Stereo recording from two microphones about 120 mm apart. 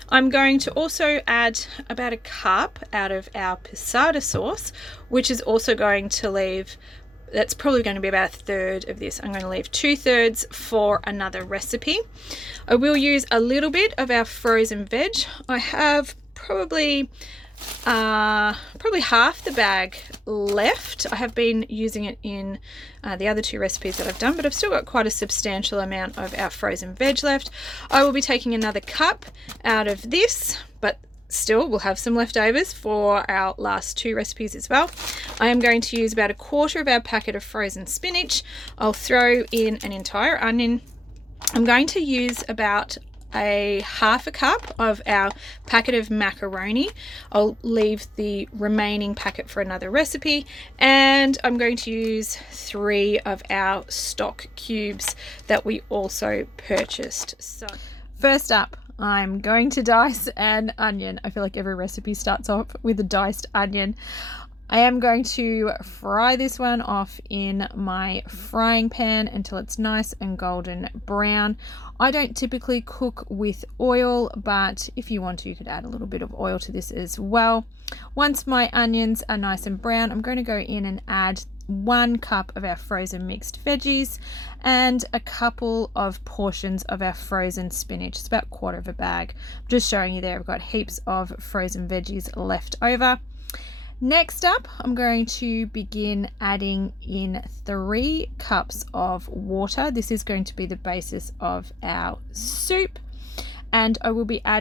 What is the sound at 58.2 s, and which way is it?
Speech, 25° left (ahead or behind).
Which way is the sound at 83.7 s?
30° left (ahead or behind).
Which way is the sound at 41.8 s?
Centre (ahead or behind).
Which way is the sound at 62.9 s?
25° left (ahead or behind).